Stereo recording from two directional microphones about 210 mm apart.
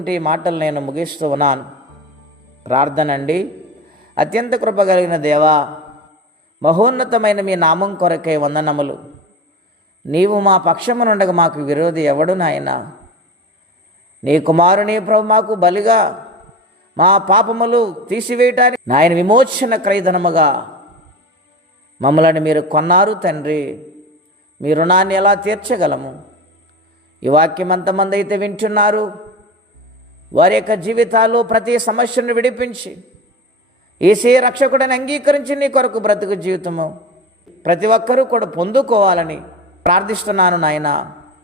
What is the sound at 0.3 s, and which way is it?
A man's voice, 45° right (ahead or behind).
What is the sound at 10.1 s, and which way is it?
A man's voice, 50° right (ahead or behind).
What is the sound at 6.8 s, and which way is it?
A man's voice, 45° right (ahead or behind).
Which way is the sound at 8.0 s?
45° right (ahead or behind).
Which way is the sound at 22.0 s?
50° right (ahead or behind).